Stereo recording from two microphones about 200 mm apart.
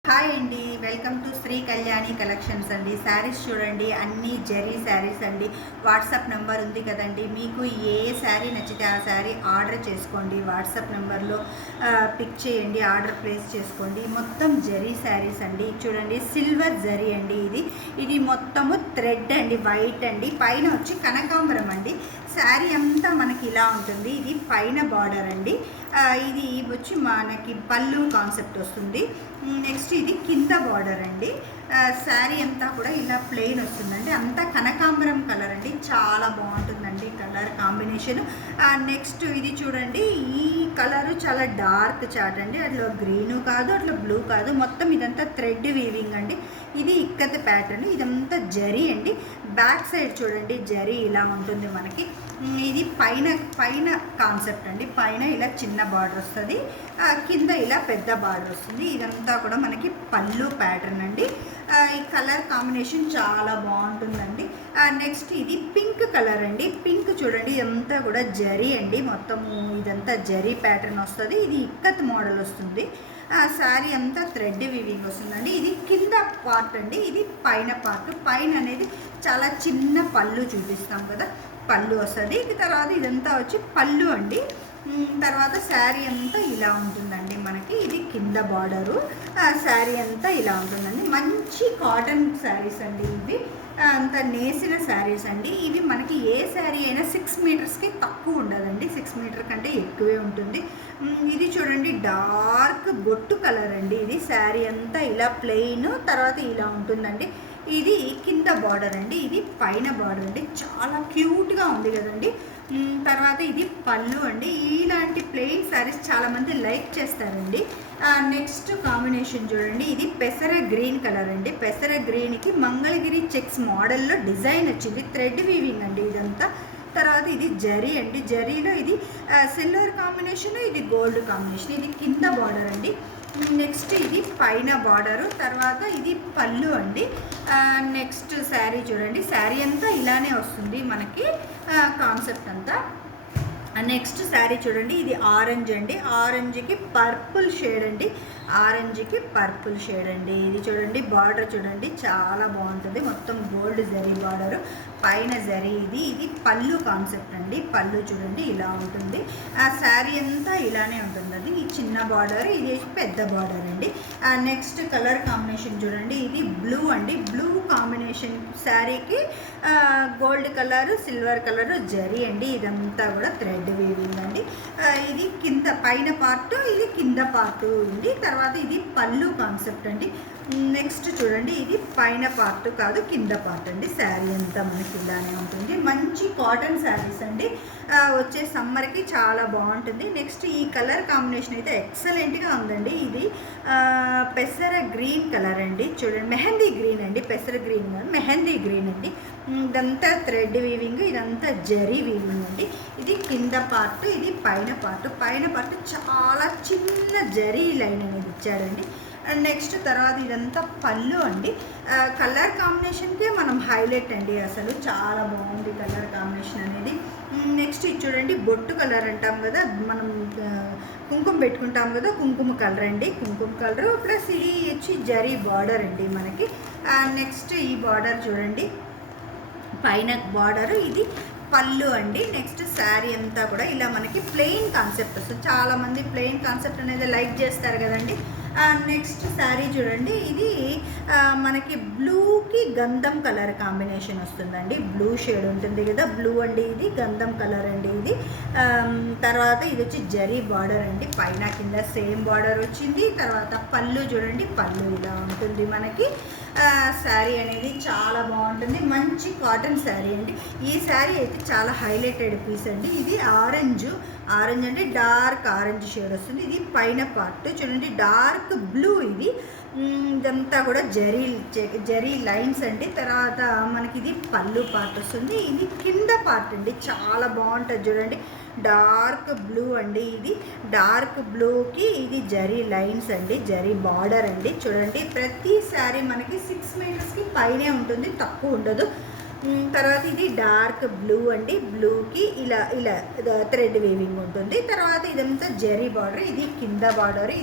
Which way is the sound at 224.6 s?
70° right (ahead or behind).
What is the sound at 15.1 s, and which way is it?
A woman's voice, 70° right (ahead or behind).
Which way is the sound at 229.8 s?
70° right (ahead or behind).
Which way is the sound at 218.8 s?
65° right (ahead or behind).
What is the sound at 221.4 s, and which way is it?
A woman's voice, 65° right (ahead or behind).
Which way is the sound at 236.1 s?
65° right (ahead or behind).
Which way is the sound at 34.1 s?
70° right (ahead or behind).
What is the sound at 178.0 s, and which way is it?
A woman's voice, 70° right (ahead or behind).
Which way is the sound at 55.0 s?
65° right (ahead or behind).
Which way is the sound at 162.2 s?
70° right (ahead or behind).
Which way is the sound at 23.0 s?
70° right (ahead or behind).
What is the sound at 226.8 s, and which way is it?
A woman's voice, 70° right (ahead or behind).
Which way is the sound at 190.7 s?
65° right (ahead or behind).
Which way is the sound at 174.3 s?
65° right (ahead or behind).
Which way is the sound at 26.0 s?
70° right (ahead or behind).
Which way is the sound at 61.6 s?
75° right (ahead or behind).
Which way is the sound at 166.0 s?
70° right (ahead or behind).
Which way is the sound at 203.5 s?
70° right (ahead or behind).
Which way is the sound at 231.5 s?
65° right (ahead or behind).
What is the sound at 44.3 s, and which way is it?
A woman's voice, 70° right (ahead or behind).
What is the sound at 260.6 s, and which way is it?
A woman's voice, 70° right (ahead or behind).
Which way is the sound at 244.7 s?
70° right (ahead or behind).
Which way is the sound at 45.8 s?
70° right (ahead or behind).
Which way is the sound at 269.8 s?
70° right (ahead or behind).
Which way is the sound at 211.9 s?
65° right (ahead or behind).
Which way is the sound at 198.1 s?
70° right (ahead or behind).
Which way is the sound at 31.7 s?
70° right (ahead or behind).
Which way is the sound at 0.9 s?
70° right (ahead or behind).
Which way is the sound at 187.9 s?
70° right (ahead or behind).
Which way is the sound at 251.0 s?
65° right (ahead or behind).